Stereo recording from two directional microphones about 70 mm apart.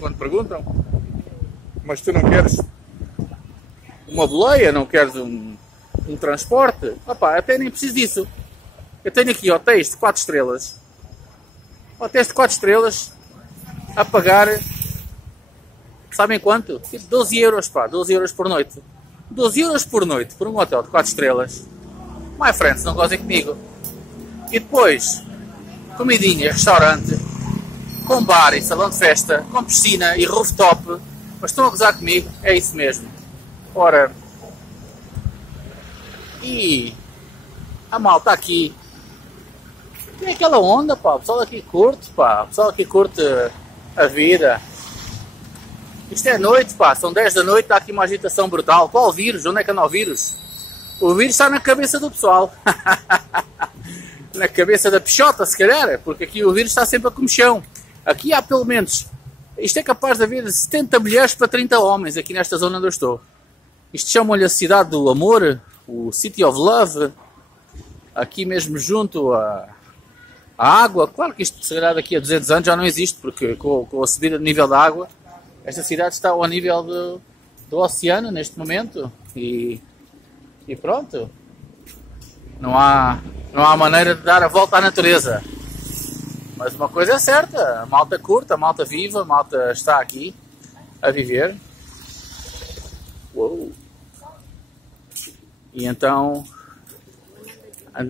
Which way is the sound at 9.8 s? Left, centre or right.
Centre.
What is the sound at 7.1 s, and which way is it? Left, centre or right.
Speech, left.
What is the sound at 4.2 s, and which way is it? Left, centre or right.
Speech, centre.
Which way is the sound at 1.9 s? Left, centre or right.
Centre.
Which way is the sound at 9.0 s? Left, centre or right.
Centre.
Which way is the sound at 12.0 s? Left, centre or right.
Centre.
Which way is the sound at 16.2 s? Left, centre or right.
Centre.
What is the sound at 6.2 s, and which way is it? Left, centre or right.
Speech, centre.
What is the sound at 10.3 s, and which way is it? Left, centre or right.
Speech, centre.